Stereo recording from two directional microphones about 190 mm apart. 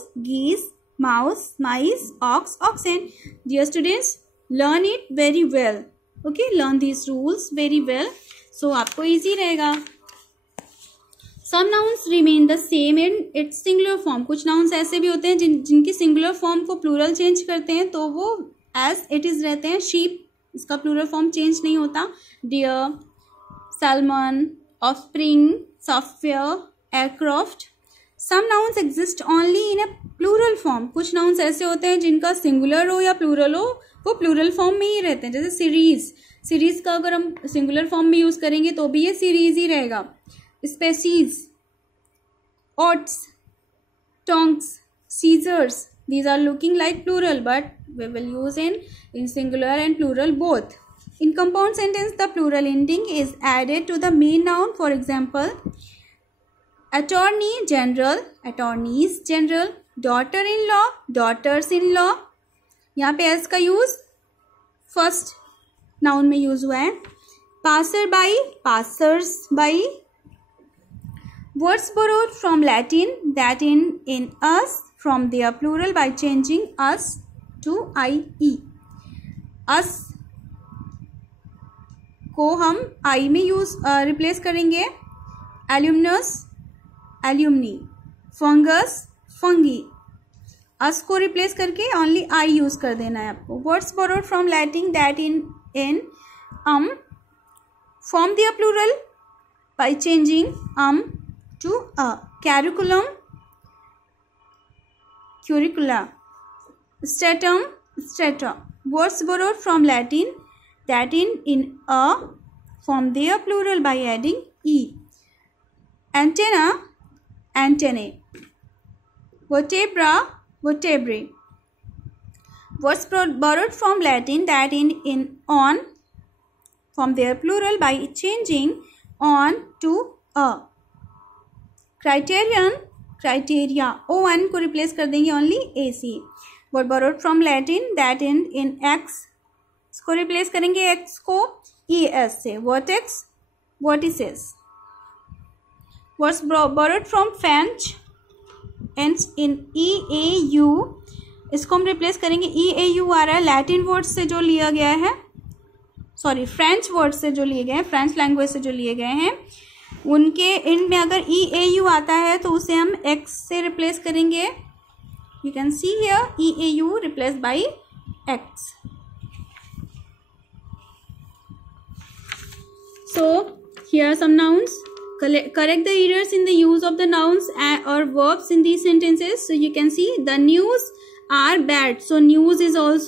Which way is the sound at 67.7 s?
Centre (ahead or behind).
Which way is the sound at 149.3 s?
5° right (ahead or behind).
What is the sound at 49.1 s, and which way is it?
A woman's voice, 20° left (ahead or behind).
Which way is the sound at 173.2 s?
Centre (ahead or behind).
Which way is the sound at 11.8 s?
5° left (ahead or behind).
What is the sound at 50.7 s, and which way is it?
A woman's voice, 20° left (ahead or behind).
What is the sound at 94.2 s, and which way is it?
A woman's voice, 10° left (ahead or behind).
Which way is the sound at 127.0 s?
5° left (ahead or behind).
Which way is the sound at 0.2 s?
10° right (ahead or behind).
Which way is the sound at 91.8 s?
15° left (ahead or behind).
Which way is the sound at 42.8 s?
20° left (ahead or behind).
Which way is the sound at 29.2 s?
15° left (ahead or behind).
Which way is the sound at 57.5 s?
Centre (ahead or behind).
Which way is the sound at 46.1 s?
Centre (ahead or behind).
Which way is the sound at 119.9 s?
Centre (ahead or behind).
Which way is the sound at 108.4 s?
15° left (ahead or behind).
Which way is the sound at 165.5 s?
Centre (ahead or behind).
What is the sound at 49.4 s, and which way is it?
A woman's voice, centre (ahead or behind).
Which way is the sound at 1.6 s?
10° right (ahead or behind).